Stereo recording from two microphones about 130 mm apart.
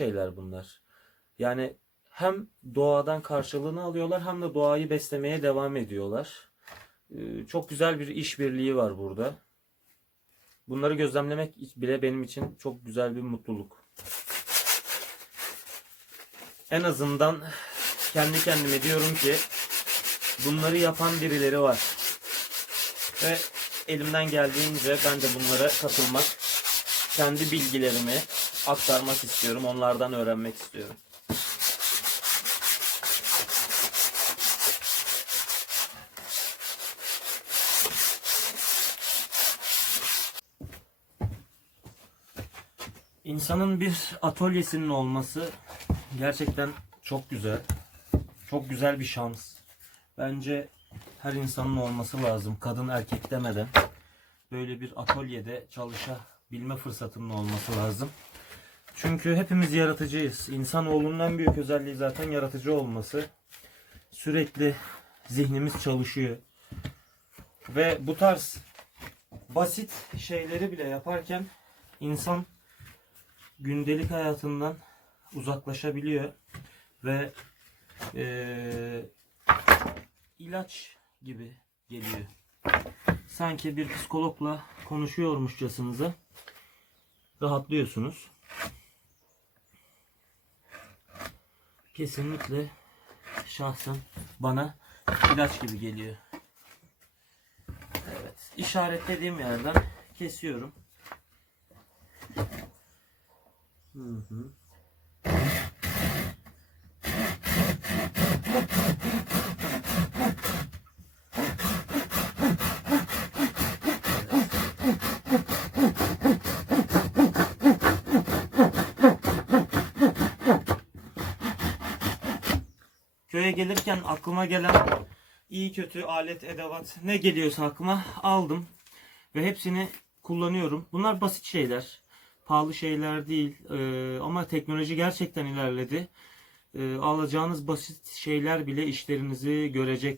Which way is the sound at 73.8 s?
Centre (ahead or behind).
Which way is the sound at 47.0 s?
10° right (ahead or behind).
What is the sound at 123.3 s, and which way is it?
Speech, centre (ahead or behind).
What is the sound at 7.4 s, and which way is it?
Speech, 5° left (ahead or behind).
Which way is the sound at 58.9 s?
10° right (ahead or behind).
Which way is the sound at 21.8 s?
25° left (ahead or behind).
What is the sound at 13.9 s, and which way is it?
Rub, 20° left (ahead or behind).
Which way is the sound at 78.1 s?
10° right (ahead or behind).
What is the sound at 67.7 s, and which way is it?
Speech, 10° right (ahead or behind).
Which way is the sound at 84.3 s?
15° right (ahead or behind).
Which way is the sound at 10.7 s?
5° left (ahead or behind).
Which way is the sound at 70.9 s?
10° left (ahead or behind).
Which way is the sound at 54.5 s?
15° right (ahead or behind).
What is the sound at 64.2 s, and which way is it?
Speech, 25° right (ahead or behind).